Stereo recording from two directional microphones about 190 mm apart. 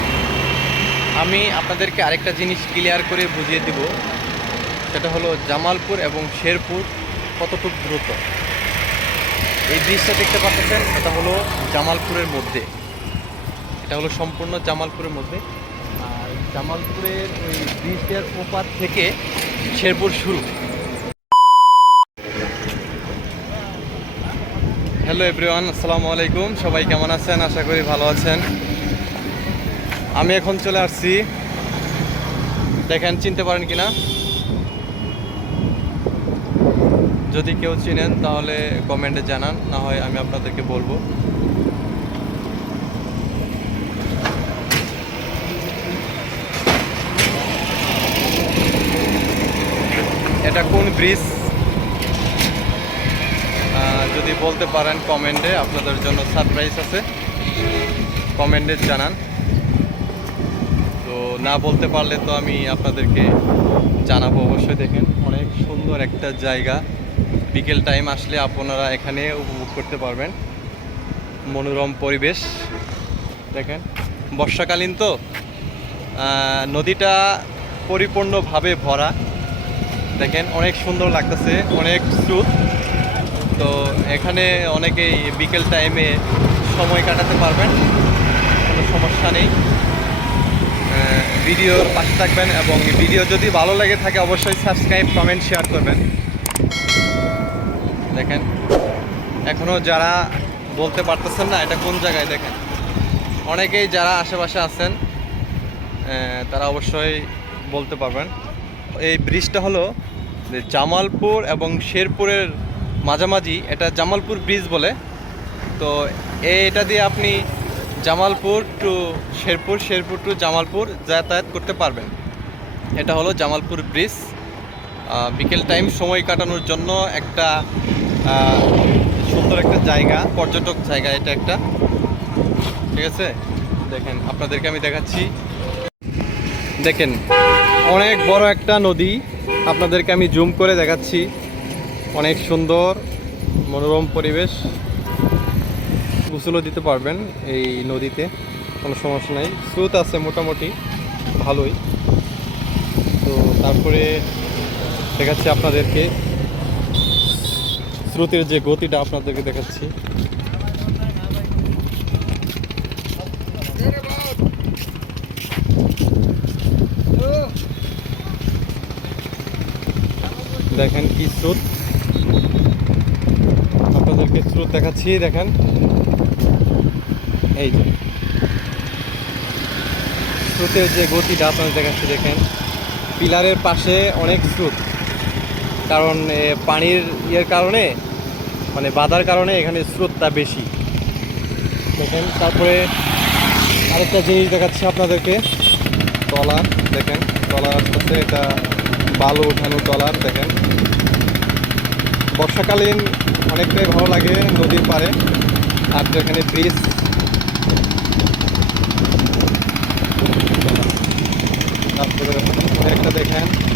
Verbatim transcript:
আমি আপনাদেরকে আরেকটা জিনিস ক্লিয়ার করে বুঝিয়ে দিব, সেটা হলো জামালপুর এবং শেরপুর কতটুকু দ্রুত। এই ব্রিজটা দেখতে পাচ্ছেন, এটা হলো জামালপুরের মধ্যে, এটা হলো সম্পূর্ণ জামালপুরের মধ্যে। আর জামালপুরের ওই ব্রিজটার ওপার থেকে শেরপুর শুরু। হ্যালো এভরিওয়ান, আসসালামু আলাইকুম। সবাই কেমন আছেন? আশা করি ভালো আছেন। আমি এখন চলে আসছি, দেখেন চিনতে পারেন কিনা, যদি কেউ চিনেন তাহলে কমেন্টে জানান, না হয় আমি আপনাদেরকে বলবো। এটা কোন ব্রিজ যদি বলতে পারেন কমেন্টে, আপনাদের জন্য সারপ্রাইজ আছে, কমেন্টে জানান। তো না বলতে পারলে তো আমি আপনাদেরকে জানাবো অবশ্যই। দেখেন অনেক সুন্দর একটা জায়গা, বিকেল টাইম আসলে আপনারা এখানে উপভোগ করতে পারবেন মনোরম পরিবেশ। দেখেন বর্ষাকালীন তো নদীটা পরিপূর্ণভাবে ভরা, দেখেন অনেক সুন্দর লাগতেছে, অনেক স্রোত। তো এখানে অনেকেই বিকেল টাইমে সময় কাটাতে পারবেন, কোনো সমস্যা নেই। ভিডিওর পাশে থাকবেন এবং ভিডিও যদি ভালো লাগে থাকে অবশ্যই সাবস্ক্রাইব, কমেন্ট, শেয়ার করবেন। দেখেন এখনও যারা বলতে পারতেছেন না এটা কোন জায়গায়, দেখেন অনেকেই যারা আশেপাশে আছেন তারা অবশ্যই বলতে পারবেন। এই ব্রিজটা হলো জামালপুর এবং শেরপুরের মাঝামাঝি, এটা জামালপুর ব্রিজ বলে। তো এটা দিয়ে আপনি জামালপুর টু শেরপুর, শেরপুর টু জামালপুর যাতায়াত করতে পারবেন। এটা হলো জামালপুর ব্রিজ। বিকেল টাইম সময় কাটানোর জন্য একটা সুন্দর একটা জায়গা, পর্যটক জায়গা এটা একটা, ঠিক আছে। দেখেন আপনাদেরকে আমি দেখাচ্ছি, দেখেন অনেক বড় একটা নদী, আপনাদেরকে আমি জুম করে দেখাচ্ছি। অনেক সুন্দর মনোরম পরিবেশ, গোসলও দিতে পারবেন এই নদীতে, কোনো সমস্যা নাই। স্রোত আছে মোটামুটি ভালোই। তো তারপরে দেখাচ্ছি আপনাদেরকে স্রোতের যে গতিটা, আপনাদেরকে দেখাচ্ছি। দেখেন কি স্রোত, আপনাদেরকে স্রোত দেখাচ্ছি। দেখেন এই যে স্রোতের যে গতিটা আপনাদের দেখাচ্ছি। দেখেন পিলারের পাশে অনেক স্রোত, কারণ পানির ইয়ের কারণে, মানে বাধার কারণে এখানে স্রোতটা বেশি। দেখেন তারপরে আরেকটা জিনিস দেখাচ্ছি আপনাদেরকে, ট্রলার। দেখেন ট্রলার আসতেছে, এটা বালু ওঠানো ট্রলার। দেখেন বর্ষাকালীন অনেকটাই ভালো লাগে নদীর পাড়ে। আর এখানে ব্রিজ, তারপরে একটা দেখেন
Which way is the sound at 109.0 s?
20° left (ahead or behind).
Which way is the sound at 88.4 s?
40° right (ahead or behind).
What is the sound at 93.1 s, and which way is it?
Speech, 10° left (ahead or behind).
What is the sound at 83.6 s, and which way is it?
Speech, centre (ahead or behind).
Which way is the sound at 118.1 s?
5° left (ahead or behind).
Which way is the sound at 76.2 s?
Centre (ahead or behind).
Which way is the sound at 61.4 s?
10° left (ahead or behind).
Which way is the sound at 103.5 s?
5° left (ahead or behind).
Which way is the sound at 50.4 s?
10° left (ahead or behind).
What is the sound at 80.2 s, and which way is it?
Speech, 5° left (ahead or behind).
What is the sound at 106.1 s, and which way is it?
Speech, 5° left (ahead or behind).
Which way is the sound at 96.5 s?
Centre (ahead or behind).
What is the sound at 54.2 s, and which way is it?
Speech, 10° left (ahead or behind).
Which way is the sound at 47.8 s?
35° left (ahead or behind).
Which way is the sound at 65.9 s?
Centre (ahead or behind).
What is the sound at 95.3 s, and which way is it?
Speech, 10° left (ahead or behind).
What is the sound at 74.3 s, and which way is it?
Speech, centre (ahead or behind).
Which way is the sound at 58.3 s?
10° left (ahead or behind).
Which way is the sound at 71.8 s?
5° left (ahead or behind).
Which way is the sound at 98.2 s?
5° left (ahead or behind).